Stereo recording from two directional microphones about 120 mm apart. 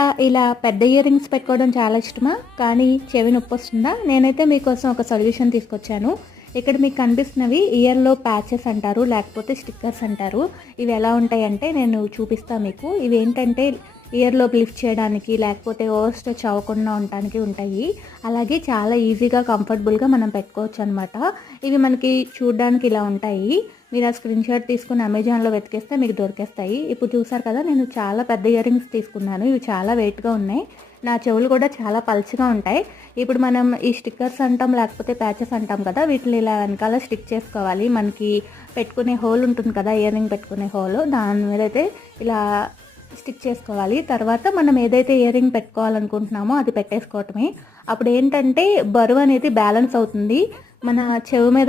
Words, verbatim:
ఇలా పెద్ద ear rings పెట్టుకోవడం చాలా ఇష్టమా, కానీ చెవి నొప్పి వస్తుందా? నేనైతే మీకోసం ఒక సొల్యూషన్ తీసుకొచ్చాను. ఇక్కడ మీకు కనిపిస్తున్నవి ఇయర్లో ప్యాచెస్ అంటారు, లేకపోతే స్టిక్కర్స్ అంటారు. ఇవి ఎలా ఉంటాయంటే నేను చూపిస్తాను మీకు. ఇవి ఏంటంటే ఇయర్లోకి లిఫ్ట్ చేయడానికి, లేకపోతే ఓవర్ స్ట్రెచ్ అవ్వకుండా ఉండడానికి ఉంటాయి. అలాగే చాలా ఈజీగా కంఫర్టబుల్గా మనం పెట్టుకోవచ్చు అనమాట. ఇవి మనకి చూడడానికి ఇలా ఉంటాయి. మీరు ఆ స్క్రీన్ షాట్ తీసుకుని అమెజాన్లో వెతికేస్తే మీకు దొరికేస్తాయి. ఇప్పుడు చూసారు కదా, నేను చాలా పెద్ద ఇయర్ రింగ్స్ తీసుకున్నాను. ఇవి చాలా వెయిట్గా ఉన్నాయి, నా చెవులు కూడా చాలా పల్చగా ఉంటాయి. ఇప్పుడు మనం ఈ స్టిక్కర్స్ అంటాం, లేకపోతే ప్యాచెస్ అంటాం కదా, వీటిని ఇలా వెనకాల స్టిక్ చేసుకోవాలి. మనకి పెట్టుకునే హోల్ ఉంటుంది కదా, ఇయర్ రింగ్ పెట్టుకునే హోల్, దాని మీద అయితే ఇలా స్టిక్ చేసుకోవాలి. తర్వాత మనం ఏదైతే ఇయర్ రింగ్ పెట్టుకోవాలనుకుంటున్నామో అది పెట్టేసుకోవటమే. అప్పుడు ఏంటంటే బరువు అనేది బ్యాలెన్స్ అవుతుంది. మన చెవి మీద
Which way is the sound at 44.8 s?
30° left (ahead or behind).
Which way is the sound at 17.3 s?
25° left (ahead or behind).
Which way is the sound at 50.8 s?
45° left (ahead or behind).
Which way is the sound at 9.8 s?
50° left (ahead or behind).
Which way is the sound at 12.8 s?
Centre (ahead or behind).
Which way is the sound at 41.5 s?
30° left (ahead or behind).